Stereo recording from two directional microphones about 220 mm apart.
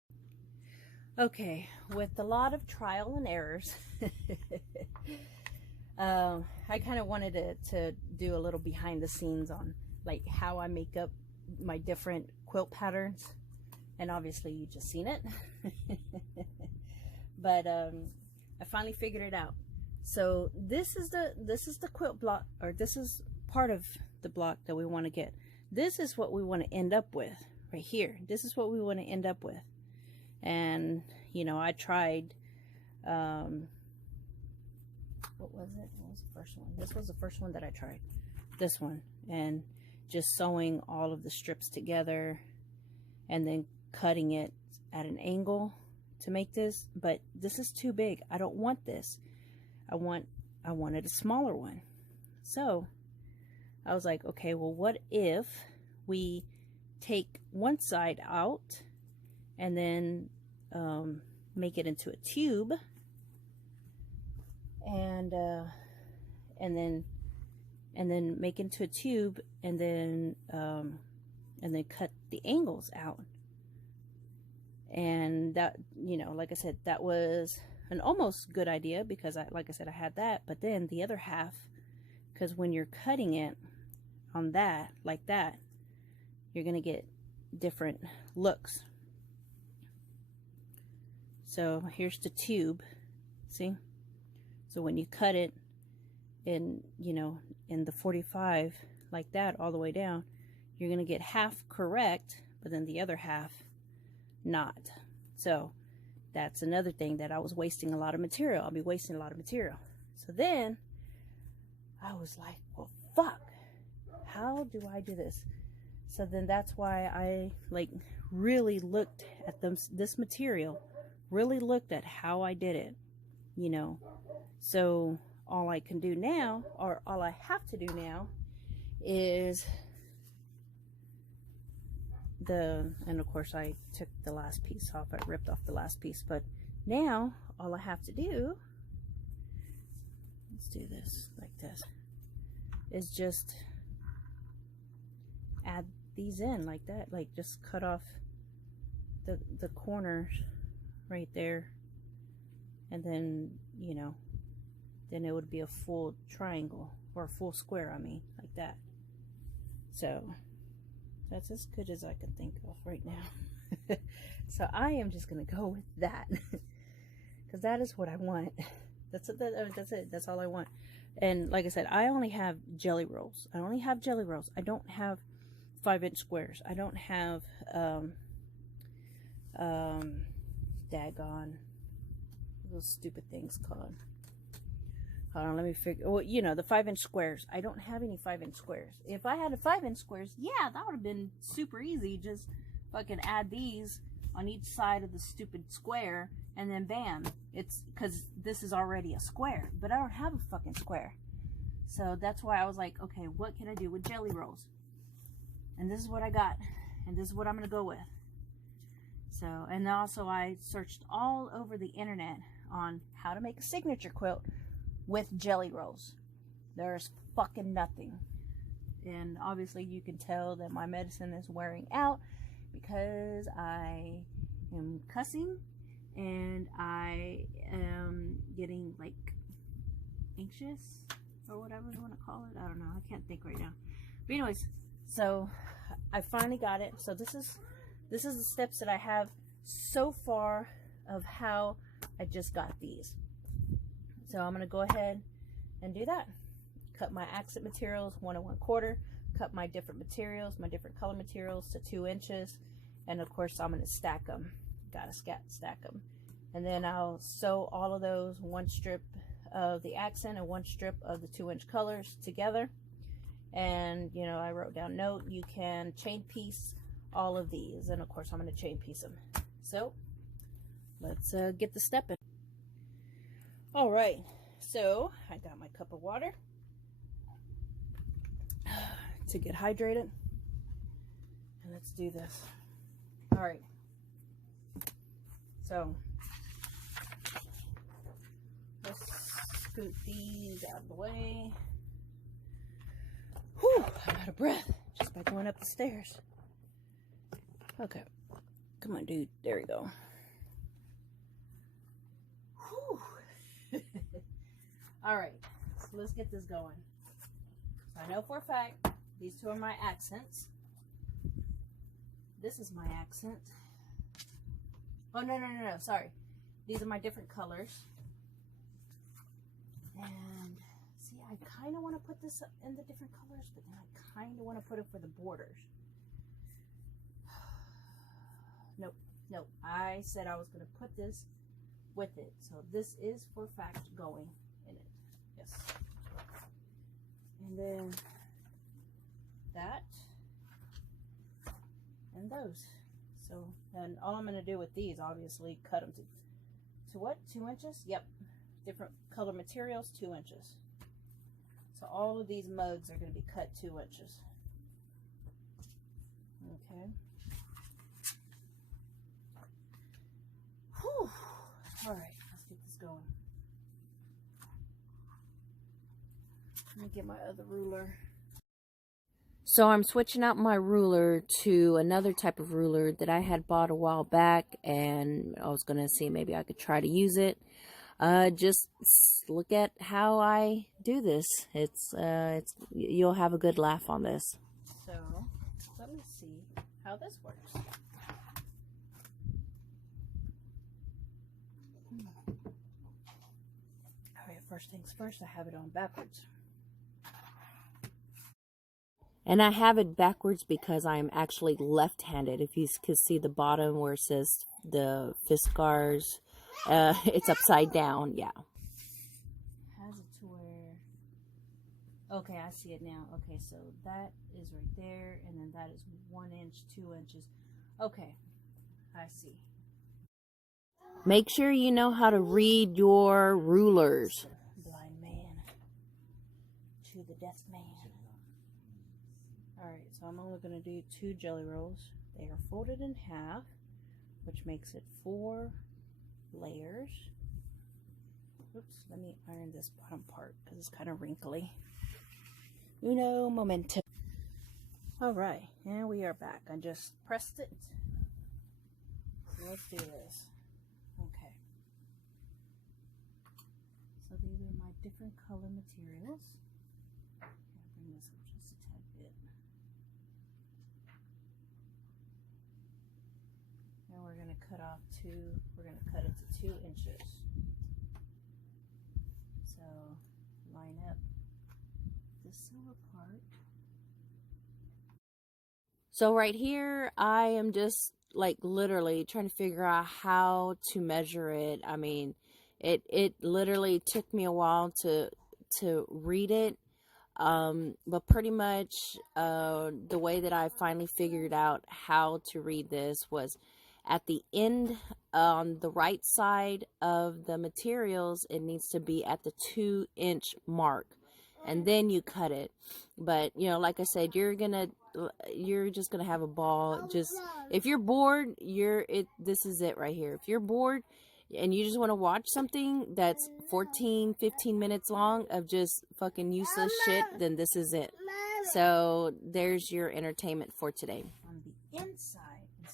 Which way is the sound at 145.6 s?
20° left (ahead or behind).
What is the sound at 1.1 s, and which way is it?
Speech, 35° left (ahead or behind).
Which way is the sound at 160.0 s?
40° left (ahead or behind).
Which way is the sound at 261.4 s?
10° left (ahead or behind).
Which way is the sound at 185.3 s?
15° left (ahead or behind).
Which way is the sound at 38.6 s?
25° left (ahead or behind).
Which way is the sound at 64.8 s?
5° left (ahead or behind).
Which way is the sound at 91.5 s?
30° left (ahead or behind).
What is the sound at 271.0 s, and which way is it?
Speech, 30° left (ahead or behind).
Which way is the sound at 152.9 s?
25° left (ahead or behind).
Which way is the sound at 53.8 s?
30° left (ahead or behind).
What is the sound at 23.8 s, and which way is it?
Speech, 30° left (ahead or behind).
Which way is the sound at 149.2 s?
15° left (ahead or behind).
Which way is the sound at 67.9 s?
30° left (ahead or behind).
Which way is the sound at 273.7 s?
25° left (ahead or behind).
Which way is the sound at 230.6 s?
5° left (ahead or behind).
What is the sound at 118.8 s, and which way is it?
Speech, 30° left (ahead or behind).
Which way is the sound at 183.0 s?
15° left (ahead or behind).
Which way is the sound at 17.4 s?
15° left (ahead or behind).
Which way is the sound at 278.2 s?
25° left (ahead or behind).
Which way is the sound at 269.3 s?
15° left (ahead or behind).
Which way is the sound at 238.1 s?
10° left (ahead or behind).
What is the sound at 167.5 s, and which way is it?
A woman's voice, 5° left (ahead or behind).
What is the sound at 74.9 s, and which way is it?
Speech, 35° left (ahead or behind).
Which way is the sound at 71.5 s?
30° left (ahead or behind).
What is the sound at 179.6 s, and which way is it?
A woman's voice, 25° left (ahead or behind).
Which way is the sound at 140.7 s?
25° left (ahead or behind).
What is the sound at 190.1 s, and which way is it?
A woman's voice, 5° left (ahead or behind).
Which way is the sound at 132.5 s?
15° left (ahead or behind).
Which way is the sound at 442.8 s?
30° right (ahead or behind).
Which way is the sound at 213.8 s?
5° left (ahead or behind).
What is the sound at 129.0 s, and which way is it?
Speech, 25° left (ahead or behind).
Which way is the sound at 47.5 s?
25° left (ahead or behind).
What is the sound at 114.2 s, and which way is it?
Speech, 15° left (ahead or behind).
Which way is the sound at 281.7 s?
5° left (ahead or behind).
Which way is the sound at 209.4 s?
5° left (ahead or behind).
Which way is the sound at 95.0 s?
30° left (ahead or behind).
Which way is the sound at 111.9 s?
15° left (ahead or behind).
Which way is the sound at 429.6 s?
20° left (ahead or behind).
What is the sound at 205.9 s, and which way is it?
A woman's voice, 5° left (ahead or behind).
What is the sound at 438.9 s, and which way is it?
Speech, 20° left (ahead or behind).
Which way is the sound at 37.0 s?
Centre (ahead or behind).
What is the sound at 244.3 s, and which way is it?
Speech, 10° left (ahead or behind).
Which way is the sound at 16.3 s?
10° left (ahead or behind).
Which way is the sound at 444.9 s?
35° right (ahead or behind).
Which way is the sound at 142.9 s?
20° left (ahead or behind).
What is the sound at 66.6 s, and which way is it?
Speech, 15° left (ahead or behind).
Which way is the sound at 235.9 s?
15° left (ahead or behind).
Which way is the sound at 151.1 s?
30° left (ahead or behind).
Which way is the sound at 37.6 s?
10° left (ahead or behind).